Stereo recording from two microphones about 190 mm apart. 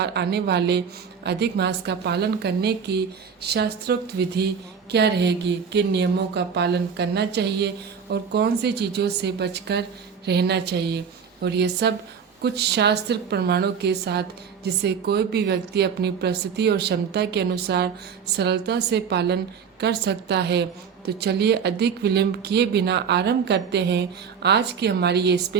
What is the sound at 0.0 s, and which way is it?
Speech, 60° right (ahead or behind).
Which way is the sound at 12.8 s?
60° right (ahead or behind).